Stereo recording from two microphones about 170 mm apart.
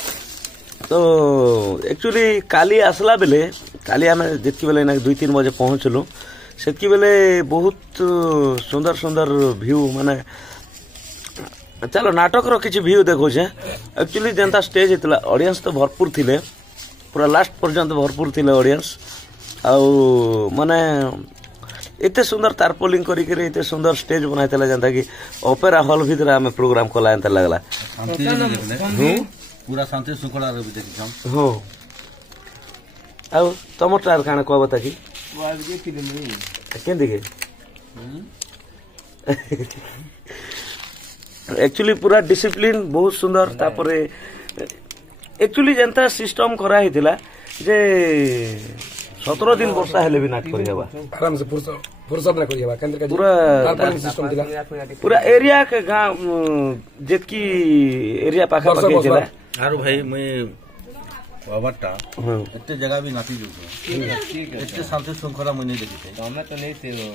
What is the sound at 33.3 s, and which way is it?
Speech, centre (ahead or behind).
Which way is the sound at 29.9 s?
50° right (ahead or behind).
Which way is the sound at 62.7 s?
25° right (ahead or behind).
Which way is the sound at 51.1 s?
25° left (ahead or behind).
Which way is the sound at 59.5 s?
50° right (ahead or behind).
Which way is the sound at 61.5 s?
75° right (ahead or behind).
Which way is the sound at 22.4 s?
Centre (ahead or behind).